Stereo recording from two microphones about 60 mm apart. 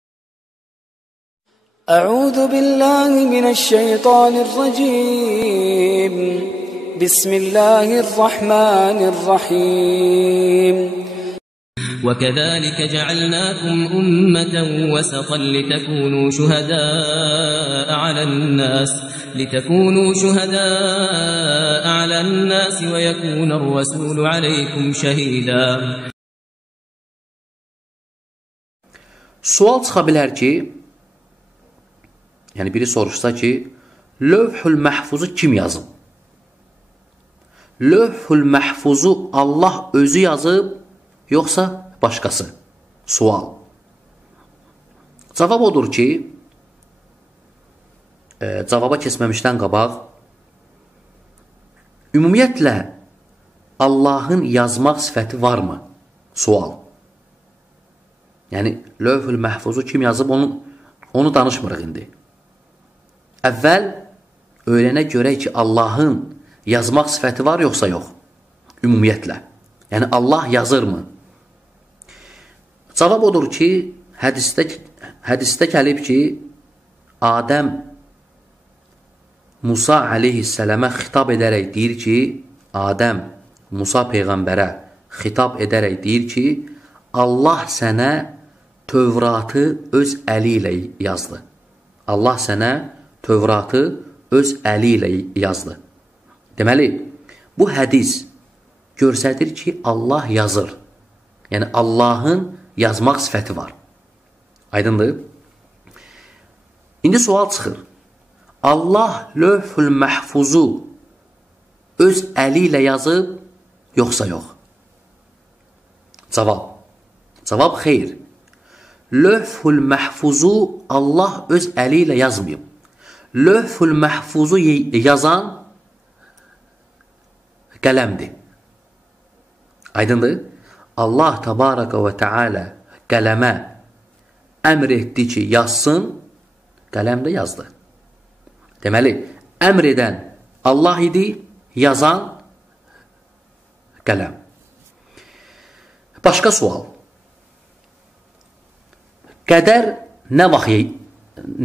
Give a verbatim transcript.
أعوذ بالله من الشيطان الرجيم. بسم الله الرحمن الرحيم. وكذلك جعلناكم أمة وسطا لتكونوا شهداء على الناس لتكونوا شهداء على الناس ويكون الرسول عليكم شهيدا. Sual çıxa bilər ki, yəni biri soruşsa ki, Lövhül Məhfuzu kim yazıb? Lövhül Məhfuzu Allah özü yazıb, yoxsa başqası? Sual. Cavab odur ki, e, cavaba keçməmişdən qabaq, ümumiyyətlə Allahın yazmaq sifəti varmı? Sual. Yəni, Lövhül Məhfuzu kim yazıb, onu, onu danışmırıq indi. Əvvəl, öyrənə görək ki, Allahın yazmaq sifəti var, yoxsa yox? Ümumiyyətlə. Yəni, Allah yazırmı? Cavab odur ki, hədisdə, hədisdə gəlib ki, Adəm Musa aleyhissələmə xitab edərək deyir ki, Adəm Musa Peyğəmbərə xitab edərək deyir ki, Allah sənə Tövratı öz əli ilə yazdı. Allah sənə Tövratı öz əli ilə yazdı. Deməli, bu hədis göstərir ki, Allah yazır. Yəni, Allahın yazmaq sifəti var. Aydındır? İndi sual çıxır. Allah Lövhül Məhfuzu öz əli ilə yazıb, yoxsa yox? Cavab. Cavab xeyr. Lövhül Məhfuzu Allah öz əli ilə yazmayıb. Lövhül Məhfuzu yazan qələmdir. Aydındır? Allah Təbaraka və Teala qələmə əmr etdi ki, yazsın, qələm də yazdı. Deməli, əmr edən Allah idi, yazan qələm. Başqa sual. Qədər nə vaxt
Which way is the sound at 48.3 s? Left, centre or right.
Centre.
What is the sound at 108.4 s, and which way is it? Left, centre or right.
A man's voice, centre.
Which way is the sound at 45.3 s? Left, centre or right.
Centre.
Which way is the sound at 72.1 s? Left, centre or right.
Centre.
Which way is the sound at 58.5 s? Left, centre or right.
Centre.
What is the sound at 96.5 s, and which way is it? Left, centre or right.
A man's voice, right.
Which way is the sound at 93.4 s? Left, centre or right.
Right.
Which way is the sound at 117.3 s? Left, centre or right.
Centre.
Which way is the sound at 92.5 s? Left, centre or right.
Right.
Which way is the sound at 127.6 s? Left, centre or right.
Centre.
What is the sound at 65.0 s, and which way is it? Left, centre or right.
Speech, centre.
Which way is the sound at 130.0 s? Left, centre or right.
Centre.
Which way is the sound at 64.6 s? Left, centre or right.
Centre.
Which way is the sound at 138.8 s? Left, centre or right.
Centre.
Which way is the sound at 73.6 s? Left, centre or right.
Centre.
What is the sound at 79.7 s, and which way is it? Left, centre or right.
A man's voice, centre.